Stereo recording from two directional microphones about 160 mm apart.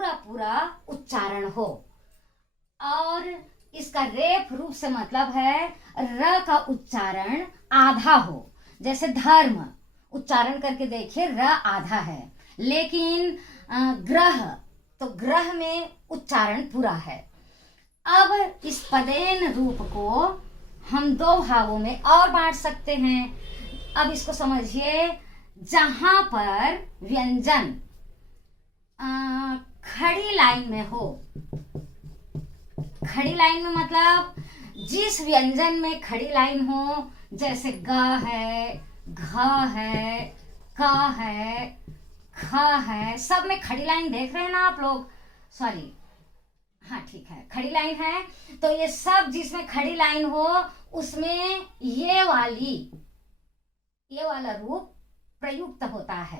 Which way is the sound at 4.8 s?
10° right (ahead or behind).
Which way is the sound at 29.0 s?
15° right (ahead or behind).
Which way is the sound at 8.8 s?
15° right (ahead or behind).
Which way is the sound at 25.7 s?
10° right (ahead or behind).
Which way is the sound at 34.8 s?
20° right (ahead or behind).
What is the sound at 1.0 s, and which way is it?
Speech, 15° right (ahead or behind).